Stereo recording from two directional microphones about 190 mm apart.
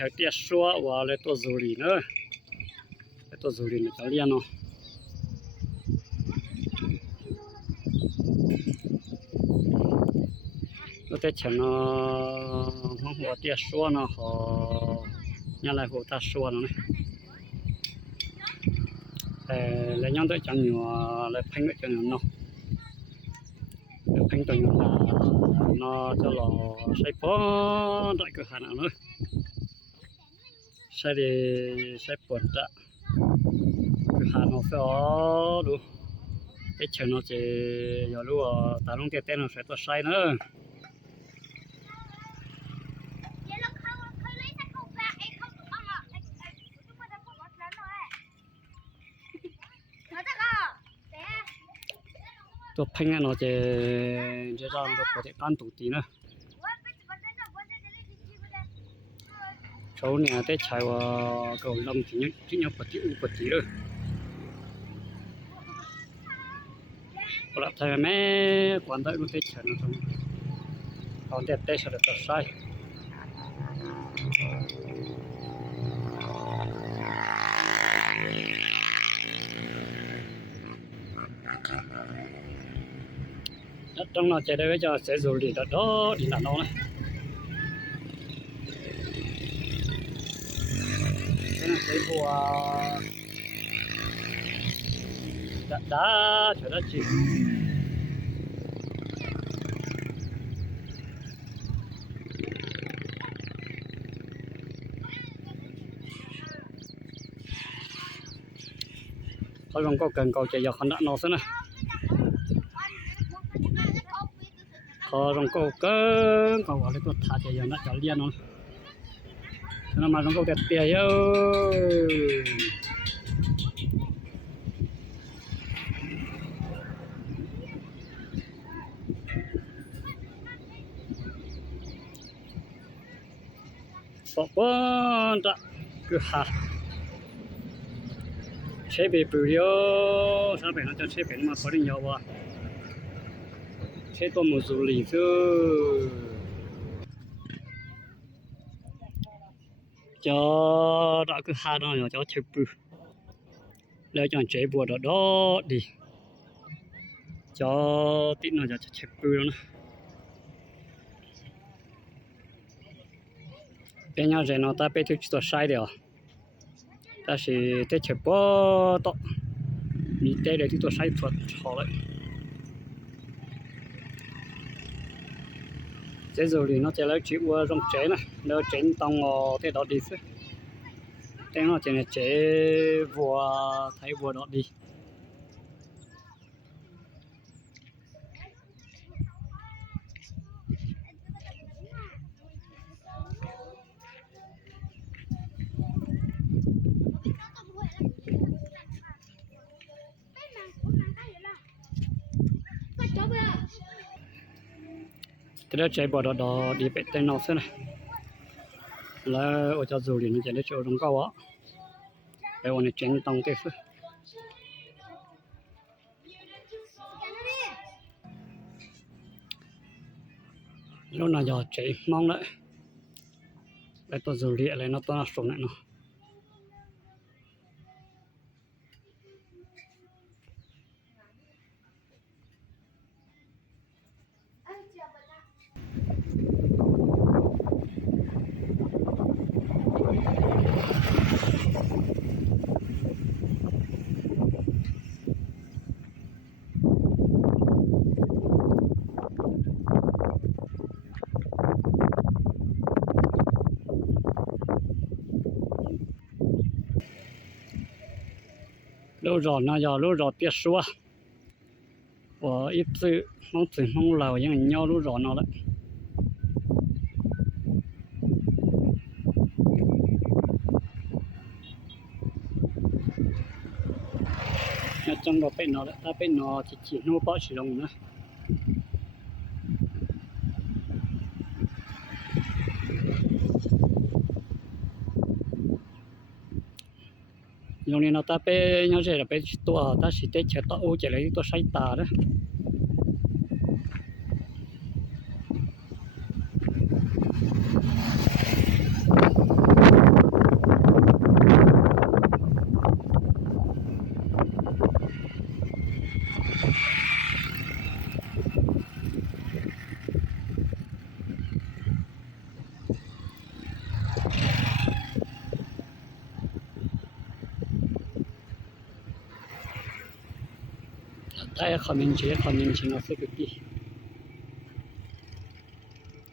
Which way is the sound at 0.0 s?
Centre (ahead or behind).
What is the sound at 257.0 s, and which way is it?
Vehicle, 50° right (ahead or behind).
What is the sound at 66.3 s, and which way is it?
Cat, 20° left (ahead or behind).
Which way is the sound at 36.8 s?
5° right (ahead or behind).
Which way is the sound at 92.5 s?
55° right (ahead or behind).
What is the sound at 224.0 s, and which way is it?
Speech, 5° right (ahead or behind).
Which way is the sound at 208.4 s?
35° left (ahead or behind).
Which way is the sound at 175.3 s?
55° left (ahead or behind).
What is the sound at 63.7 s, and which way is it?
Music, 10° left (ahead or behind).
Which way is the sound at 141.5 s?
5° left (ahead or behind).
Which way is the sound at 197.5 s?
35° left (ahead or behind).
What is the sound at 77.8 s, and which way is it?
Music, 55° right (ahead or behind).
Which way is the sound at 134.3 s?
5° right (ahead or behind).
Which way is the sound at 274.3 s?
30° right (ahead or behind).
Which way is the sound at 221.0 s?
5° right (ahead or behind).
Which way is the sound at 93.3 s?
50° right (ahead or behind).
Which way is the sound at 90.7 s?
50° right (ahead or behind).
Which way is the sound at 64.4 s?
20° right (ahead or behind).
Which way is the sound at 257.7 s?
50° right (ahead or behind).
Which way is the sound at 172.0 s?
15° left (ahead or behind).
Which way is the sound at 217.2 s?
45° right (ahead or behind).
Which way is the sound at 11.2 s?
5° right (ahead or behind).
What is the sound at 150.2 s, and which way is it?
Speech, centre (ahead or behind).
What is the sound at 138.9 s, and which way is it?
Speech, 5° right (ahead or behind).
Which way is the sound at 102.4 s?
60° right (ahead or behind).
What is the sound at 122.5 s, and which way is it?
Speech, 30° right (ahead or behind).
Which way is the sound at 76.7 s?
15° right (ahead or behind).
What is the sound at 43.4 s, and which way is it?
Children playing, 5° left (ahead or behind).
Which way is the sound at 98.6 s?
25° right (ahead or behind).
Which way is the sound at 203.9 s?
35° left (ahead or behind).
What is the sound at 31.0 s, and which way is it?
Speech, 5° right (ahead or behind).